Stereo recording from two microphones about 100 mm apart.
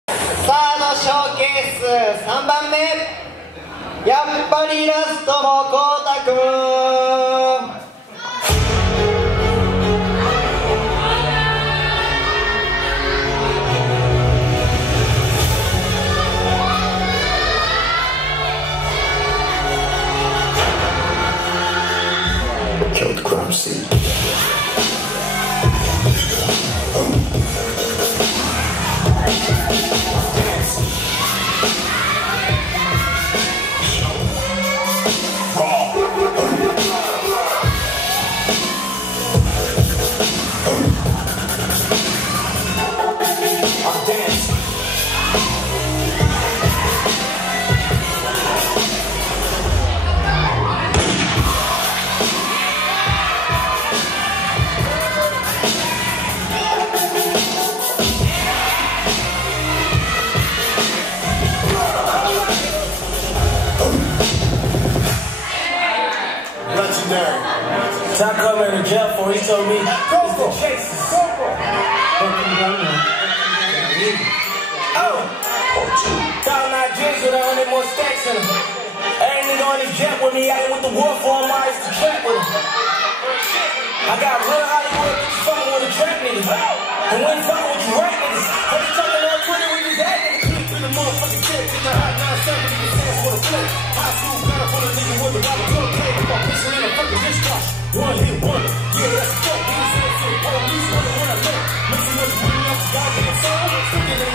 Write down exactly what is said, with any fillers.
サードショーケースさんばんめ、やっぱりラストもこうたくん。Kill the crime scene. Tom Cutler in jail for, he told me, it's the Chasers. Oh! Thousand nine jeans with a hundred more stacks in them. Every nigga on this jet with me, I ain't with the war for him, I used to trap with him. I got real Hollywood bitches fucking with the trap niggas. And when fucking with you right niggas, when you talking on Twitter, we just had niggas keep through the motherfucking shit. In the hot nine seventy, you can for the flip. High school got up on a nigga with the dollar bill play. If I'm pissing in a fucking dishwasher. One hit wonder, yeah, that's a fuck. Police running when I know. Making us bring up the goddamn sound.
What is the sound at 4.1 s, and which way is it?
Speech, 15° right (ahead or behind).